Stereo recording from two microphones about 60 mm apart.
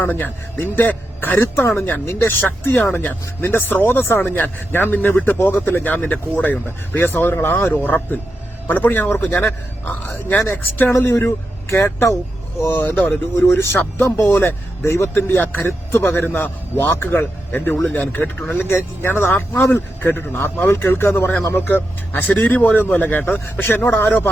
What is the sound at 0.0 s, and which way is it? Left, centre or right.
A man's voice, left.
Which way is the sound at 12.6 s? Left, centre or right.
Left.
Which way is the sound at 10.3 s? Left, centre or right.
Left.